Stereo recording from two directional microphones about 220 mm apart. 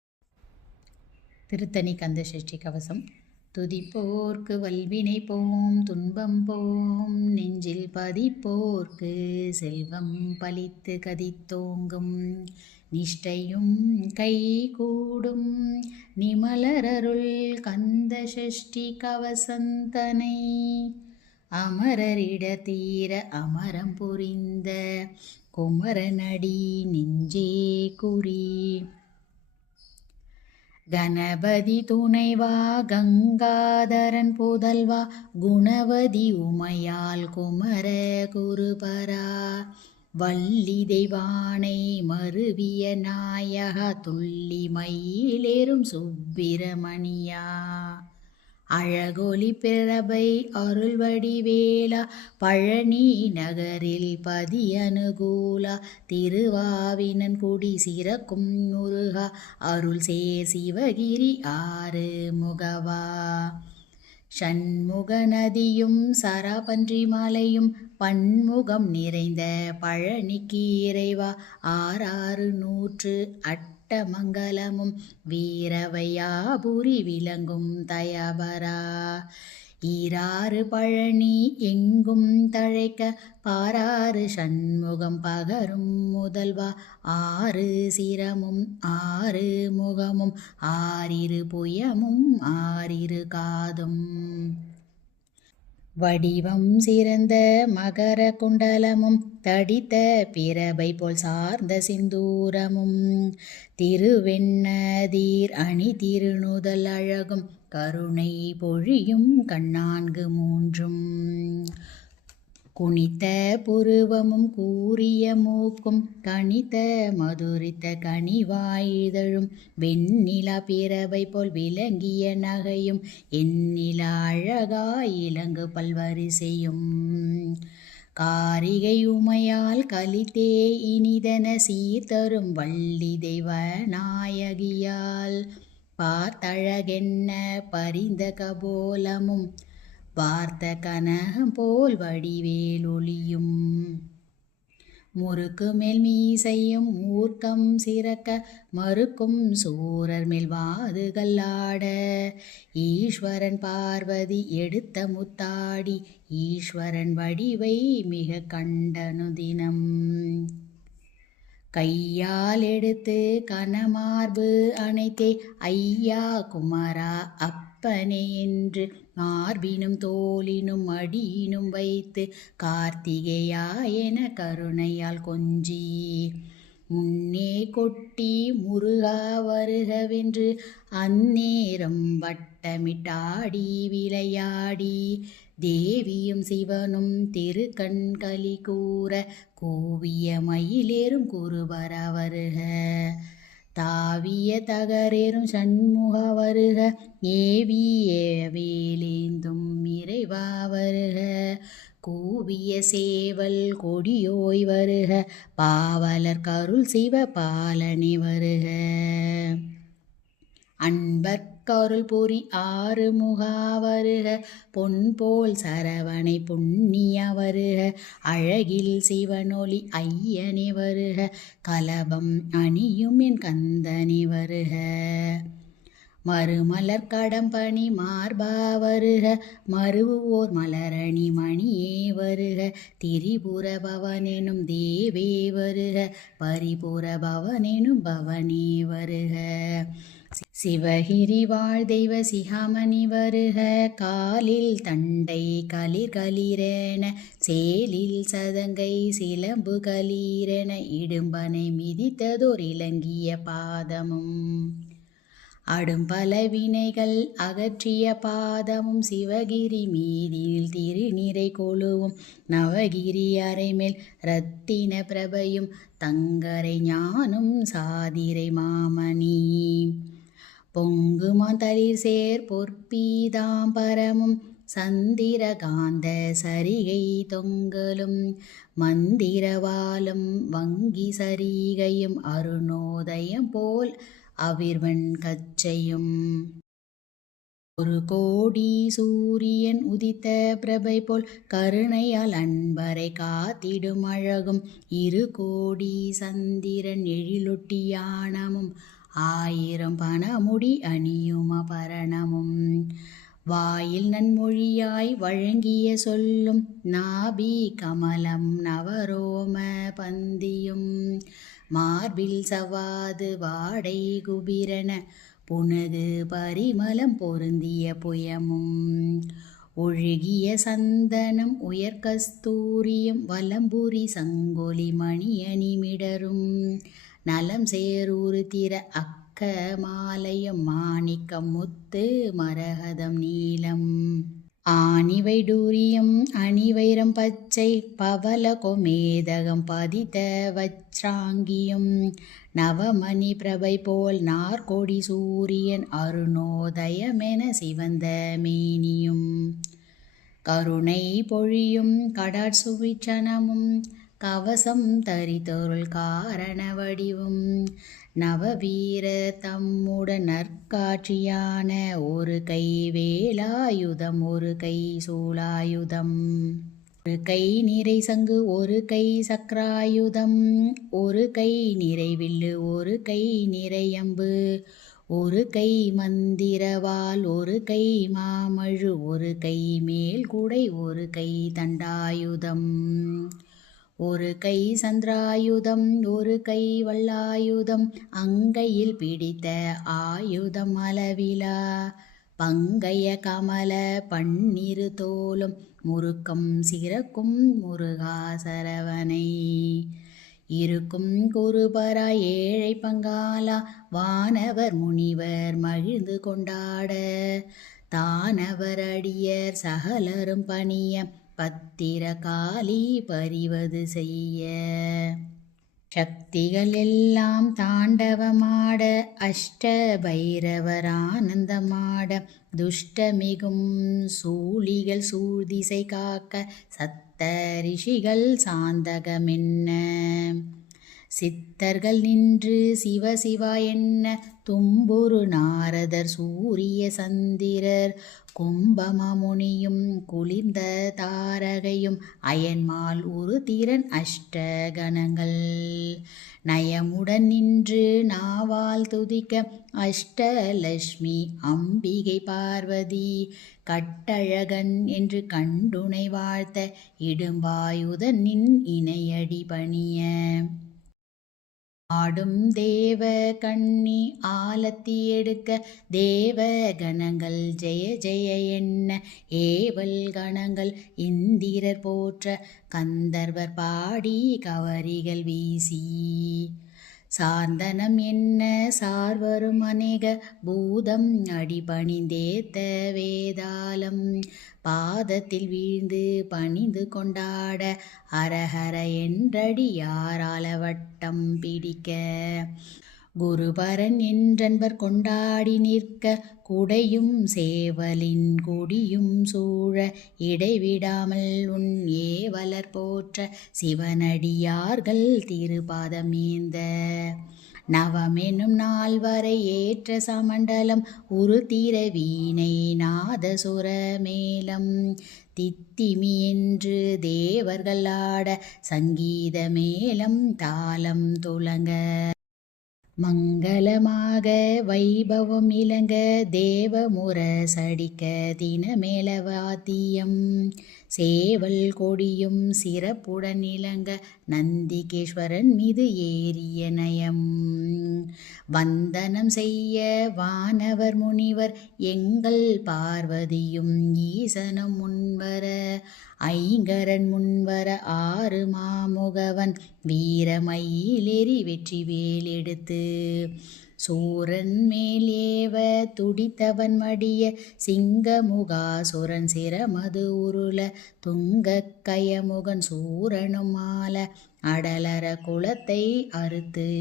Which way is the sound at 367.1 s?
35° left (ahead or behind).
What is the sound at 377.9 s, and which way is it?
Speech, 35° left (ahead or behind).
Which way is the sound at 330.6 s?
40° left (ahead or behind).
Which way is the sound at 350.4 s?
35° left (ahead or behind).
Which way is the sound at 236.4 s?
40° left (ahead or behind).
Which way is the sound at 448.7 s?
40° left (ahead or behind).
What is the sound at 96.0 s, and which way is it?
Mantra, 35° left (ahead or behind).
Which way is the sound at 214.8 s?
40° left (ahead or behind).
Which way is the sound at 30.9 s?
40° left (ahead or behind).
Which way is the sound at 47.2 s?
40° left (ahead or behind).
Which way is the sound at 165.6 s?
40° left (ahead or behind).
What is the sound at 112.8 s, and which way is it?
Mantra, 35° left (ahead or behind).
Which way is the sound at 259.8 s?
40° left (ahead or behind).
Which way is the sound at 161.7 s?
40° left (ahead or behind).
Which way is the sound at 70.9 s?
40° left (ahead or behind).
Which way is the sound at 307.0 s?
40° left (ahead or behind).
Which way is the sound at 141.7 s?
40° left (ahead or behind).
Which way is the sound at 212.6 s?
35° left (ahead or behind).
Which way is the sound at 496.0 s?
40° left (ahead or behind).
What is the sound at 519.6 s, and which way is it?
Mantra, 40° left (ahead or behind).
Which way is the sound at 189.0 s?
40° left (ahead or behind).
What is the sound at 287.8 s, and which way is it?
Music, 35° left (ahead or behind).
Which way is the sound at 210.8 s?
35° left (ahead or behind).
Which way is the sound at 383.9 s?
35° left (ahead or behind).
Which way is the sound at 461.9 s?
40° left (ahead or behind).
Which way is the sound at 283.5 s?
40° left (ahead or behind).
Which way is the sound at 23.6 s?
40° left (ahead or behind).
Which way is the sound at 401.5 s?
40° left (ahead or behind).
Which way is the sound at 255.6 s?
40° left (ahead or behind).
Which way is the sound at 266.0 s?
40° left (ahead or behind).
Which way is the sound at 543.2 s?
35° left (ahead or behind).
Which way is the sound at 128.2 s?
40° left (ahead or behind).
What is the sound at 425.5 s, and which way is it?
Speech, 40° left (ahead or behind).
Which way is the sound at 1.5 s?
40° left (ahead or behind).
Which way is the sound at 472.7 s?
40° left (ahead or behind).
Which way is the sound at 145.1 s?
35° left (ahead or behind).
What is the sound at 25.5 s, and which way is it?
Mantra, 35° left (ahead or behind).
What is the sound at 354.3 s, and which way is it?
Speech, 40° left (ahead or behind).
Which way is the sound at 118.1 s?
40° left (ahead or behind).